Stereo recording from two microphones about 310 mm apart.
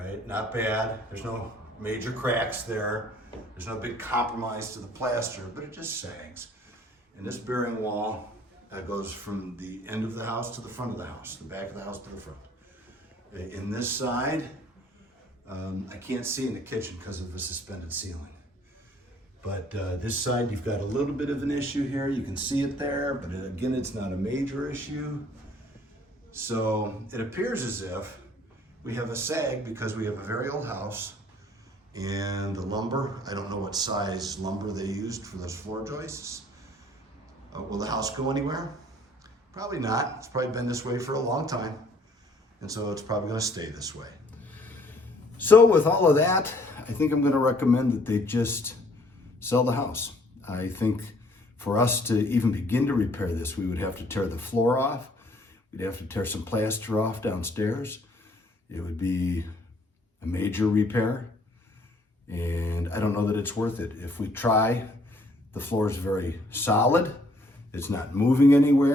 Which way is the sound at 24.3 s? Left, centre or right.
Right.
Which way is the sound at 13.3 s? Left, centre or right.
Centre.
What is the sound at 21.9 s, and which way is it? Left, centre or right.
Speech, centre.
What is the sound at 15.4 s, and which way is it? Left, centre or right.
Speech, centre.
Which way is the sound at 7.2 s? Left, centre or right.
Centre.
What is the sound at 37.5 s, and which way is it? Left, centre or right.
Speech, centre.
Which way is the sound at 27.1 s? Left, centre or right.
Centre.